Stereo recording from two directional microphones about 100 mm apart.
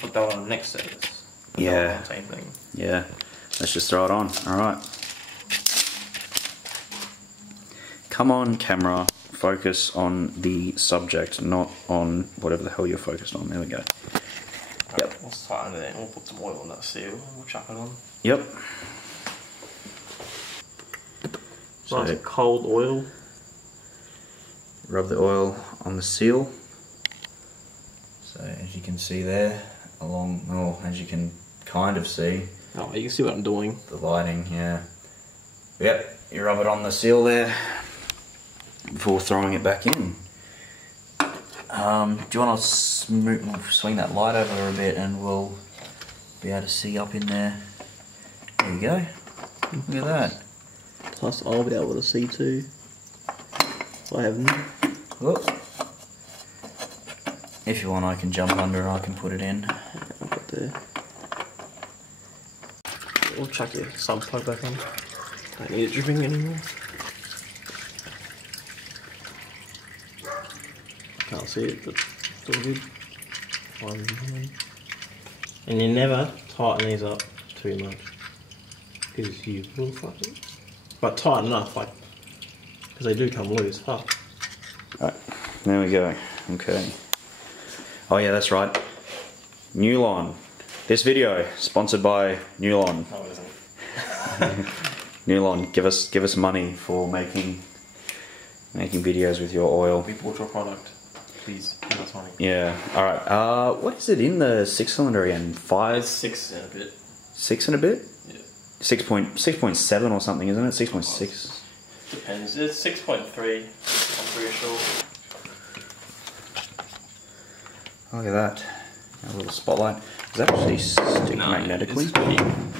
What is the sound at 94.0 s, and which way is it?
Chuckle, 25° left (ahead or behind).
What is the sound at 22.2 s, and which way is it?
Speech, 15° right (ahead or behind).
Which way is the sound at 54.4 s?
5° left (ahead or behind).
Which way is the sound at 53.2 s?
Centre (ahead or behind).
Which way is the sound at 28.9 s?
30° right (ahead or behind).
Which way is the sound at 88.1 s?
15° left (ahead or behind).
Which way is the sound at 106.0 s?
30° left (ahead or behind).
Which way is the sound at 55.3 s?
5° left (ahead or behind).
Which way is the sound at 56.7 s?
5° left (ahead or behind).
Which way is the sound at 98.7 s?
15° left (ahead or behind).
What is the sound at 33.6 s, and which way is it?
Speech, 25° right (ahead or behind).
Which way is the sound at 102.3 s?
20° left (ahead or behind).